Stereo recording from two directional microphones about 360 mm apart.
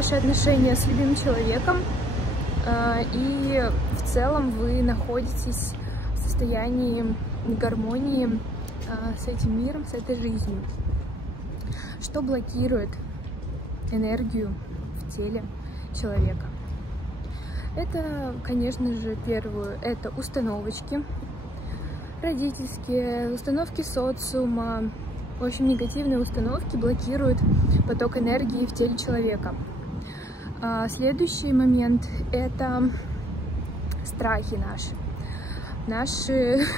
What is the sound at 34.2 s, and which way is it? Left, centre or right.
Speech, centre.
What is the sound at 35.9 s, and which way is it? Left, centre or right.
Speech, centre.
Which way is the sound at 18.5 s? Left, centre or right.
Centre.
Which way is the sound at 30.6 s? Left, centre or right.
Centre.